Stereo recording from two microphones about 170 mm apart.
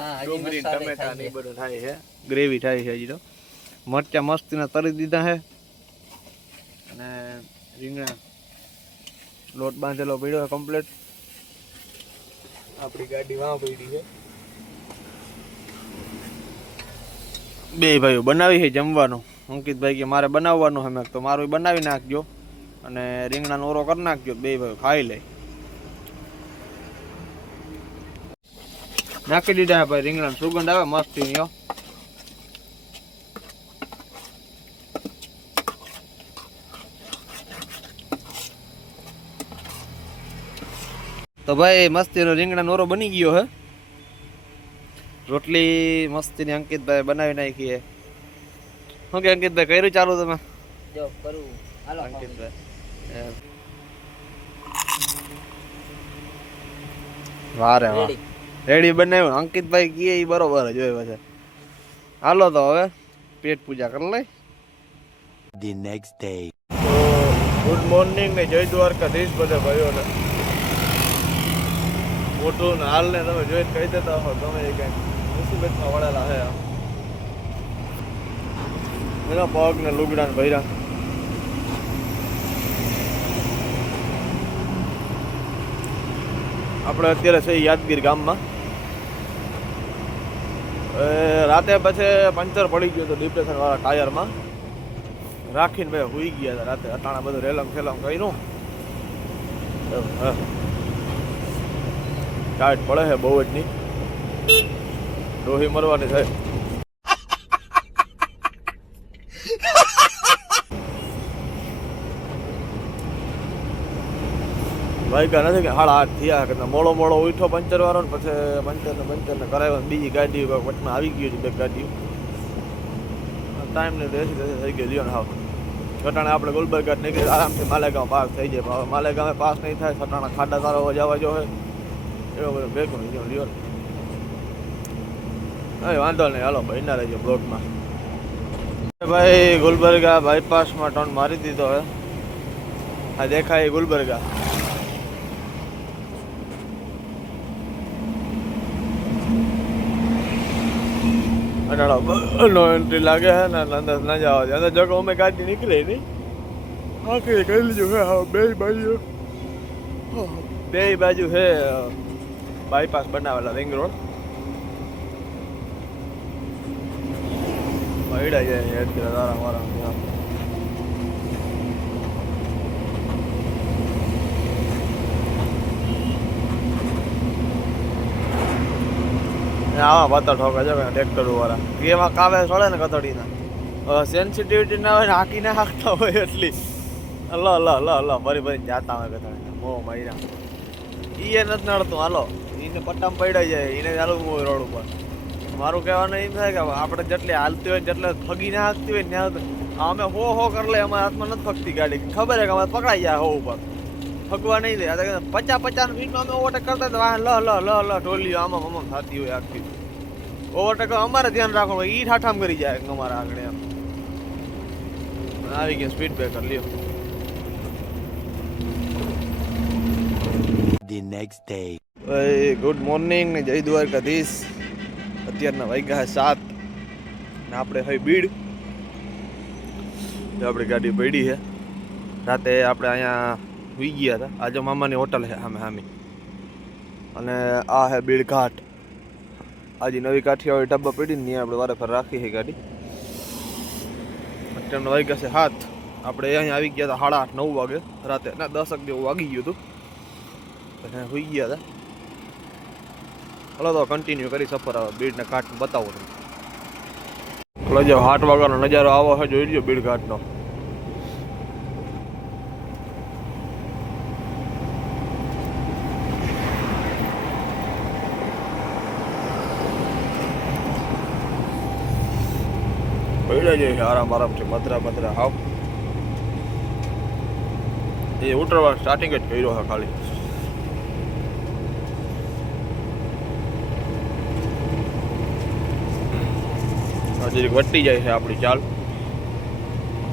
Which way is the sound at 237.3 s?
25° left (ahead or behind).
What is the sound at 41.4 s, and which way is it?
Speech, 5° right (ahead or behind).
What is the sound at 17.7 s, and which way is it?
A man's voice, 10° left (ahead or behind).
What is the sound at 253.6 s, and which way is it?
Speech, 5° left (ahead or behind).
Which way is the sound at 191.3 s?
10° left (ahead or behind).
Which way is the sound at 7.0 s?
15° right (ahead or behind).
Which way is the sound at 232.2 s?
10° left (ahead or behind).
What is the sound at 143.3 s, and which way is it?
Speech, 5° left (ahead or behind).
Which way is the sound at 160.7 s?
15° left (ahead or behind).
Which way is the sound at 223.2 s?
5° left (ahead or behind).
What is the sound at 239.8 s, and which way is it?
Speech, 10° left (ahead or behind).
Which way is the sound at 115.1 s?
5° left (ahead or behind).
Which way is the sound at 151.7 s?
20° left (ahead or behind).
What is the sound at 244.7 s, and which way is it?
Speech, 5° left (ahead or behind).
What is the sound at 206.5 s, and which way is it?
Speech, 15° left (ahead or behind).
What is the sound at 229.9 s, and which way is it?
Speech, centre (ahead or behind).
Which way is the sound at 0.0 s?
10° right (ahead or behind).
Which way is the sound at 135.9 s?
Centre (ahead or behind).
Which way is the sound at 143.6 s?
20° left (ahead or behind).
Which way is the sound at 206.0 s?
40° left (ahead or behind).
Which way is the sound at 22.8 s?
Centre (ahead or behind).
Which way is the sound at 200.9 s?
10° left (ahead or behind).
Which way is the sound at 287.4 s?
5° left (ahead or behind).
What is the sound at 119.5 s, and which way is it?
Speech, centre (ahead or behind).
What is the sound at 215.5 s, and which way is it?
Speech, 10° left (ahead or behind).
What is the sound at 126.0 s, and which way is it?
Speech, centre (ahead or behind).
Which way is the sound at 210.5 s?
15° left (ahead or behind).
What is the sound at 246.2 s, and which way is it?
Speech, centre (ahead or behind).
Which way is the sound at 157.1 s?
15° left (ahead or behind).